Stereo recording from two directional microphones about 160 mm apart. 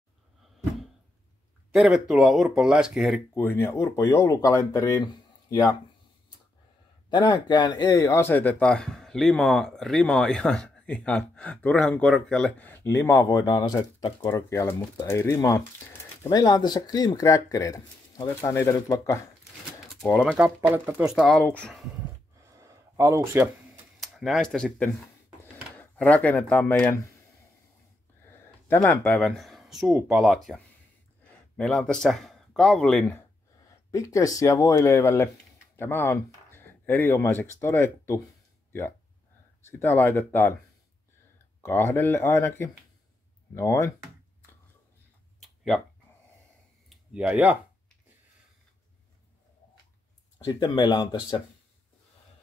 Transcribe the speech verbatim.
Tervetuloa Urpon läskiherkkuihin ja Urpon joulukalenteriin. Ja tänäänkään ei aseteta limaa, rimaa ihan, ihan turhan korkealle. Limaa voidaan asettaa korkealle, mutta ei rimaa. Ja meillä on tässä cream crackereita. Otetaan niitä nyt vaikka kolme kappaletta tuosta aluksi. aluksi ja näistä sitten rakennetaan meidän tämän päivän suupalat. Ja meillä on tässä Kavlin pikkelsiä voileivälle. Tämä on erinomaiseksi todettu ja sitä laitetaan kahdelle ainakin. Noin. Ja, ja, ja. Sitten meillä on tässä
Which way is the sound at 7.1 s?
30° left (ahead or behind).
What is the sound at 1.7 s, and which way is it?
Speech, centre (ahead or behind).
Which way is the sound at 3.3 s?
15° left (ahead or behind).